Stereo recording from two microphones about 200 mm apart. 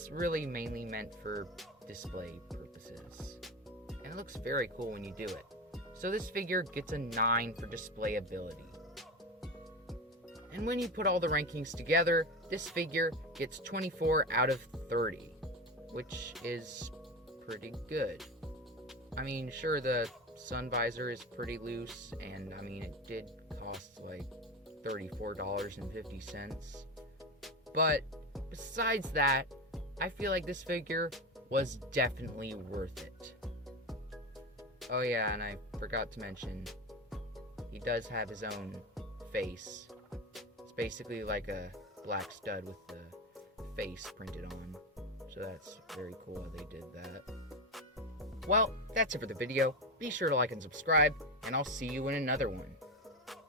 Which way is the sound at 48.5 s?
40° right (ahead or behind).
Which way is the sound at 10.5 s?
50° right (ahead or behind).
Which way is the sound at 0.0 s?
45° right (ahead or behind).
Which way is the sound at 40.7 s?
50° right (ahead or behind).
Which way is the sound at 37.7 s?
45° right (ahead or behind).